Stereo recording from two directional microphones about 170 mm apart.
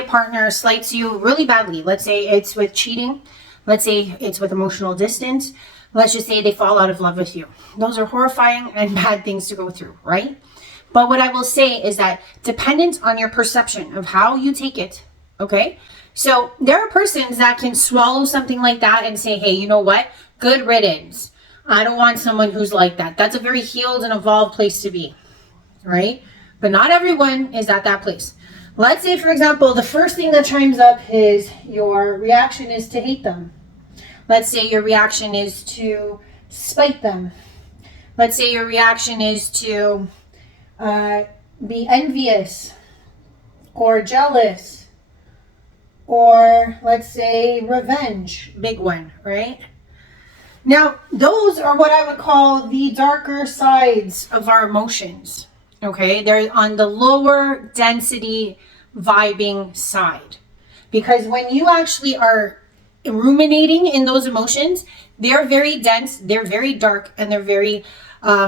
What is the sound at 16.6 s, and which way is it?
A woman's voice, 25° right (ahead or behind).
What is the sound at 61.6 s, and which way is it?
A woman's voice, 25° right (ahead or behind).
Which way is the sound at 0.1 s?
20° right (ahead or behind).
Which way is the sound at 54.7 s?
30° right (ahead or behind).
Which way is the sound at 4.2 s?
25° right (ahead or behind).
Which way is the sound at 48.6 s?
30° right (ahead or behind).